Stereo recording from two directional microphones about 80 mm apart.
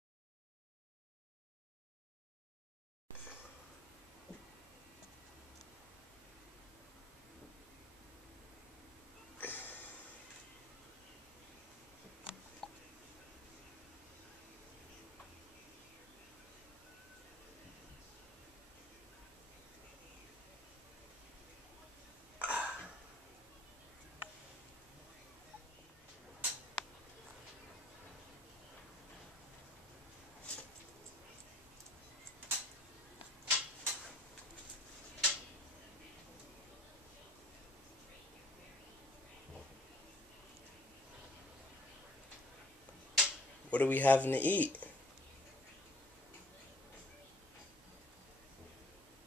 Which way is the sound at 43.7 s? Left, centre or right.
Left.